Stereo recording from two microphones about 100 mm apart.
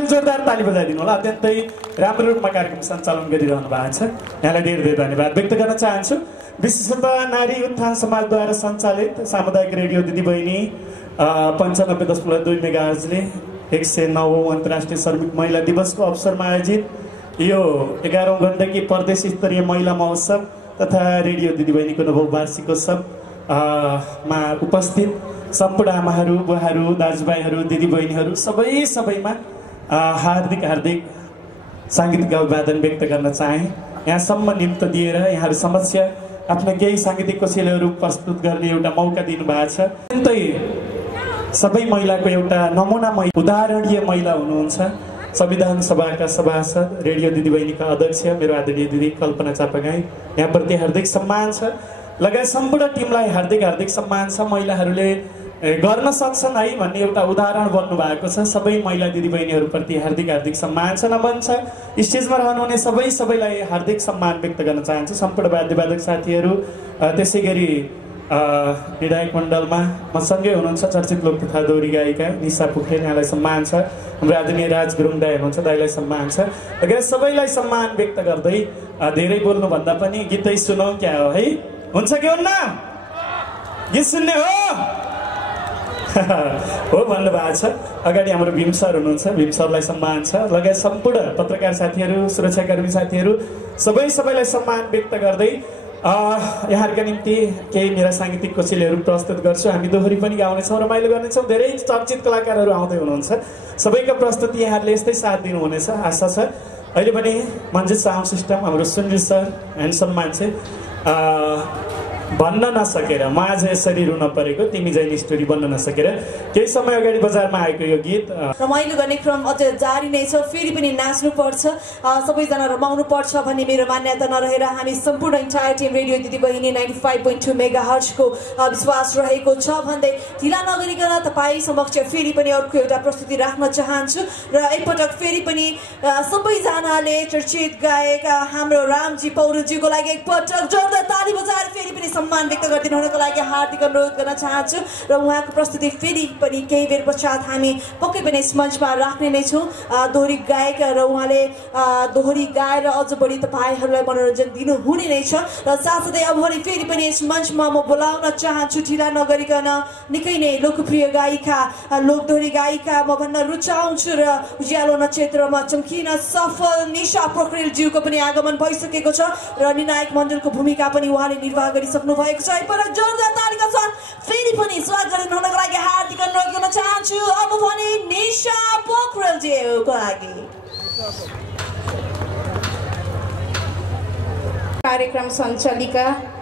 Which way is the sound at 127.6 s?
20° left (ahead or behind).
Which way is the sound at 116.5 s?
25° left (ahead or behind).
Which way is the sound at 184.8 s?
25° left (ahead or behind).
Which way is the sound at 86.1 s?
25° left (ahead or behind).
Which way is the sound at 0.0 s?
25° left (ahead or behind).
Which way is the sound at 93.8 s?
25° left (ahead or behind).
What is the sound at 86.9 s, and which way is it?
A man's voice, 25° left (ahead or behind).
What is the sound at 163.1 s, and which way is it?
Speech, 25° left (ahead or behind).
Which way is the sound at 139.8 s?
20° left (ahead or behind).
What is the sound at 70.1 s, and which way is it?
A man's voice, 20° left (ahead or behind).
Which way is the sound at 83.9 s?
25° left (ahead or behind).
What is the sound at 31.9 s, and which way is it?
Speech, 25° left (ahead or behind).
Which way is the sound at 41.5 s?
20° left (ahead or behind).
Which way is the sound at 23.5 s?
25° left (ahead or behind).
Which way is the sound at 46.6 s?
25° left (ahead or behind).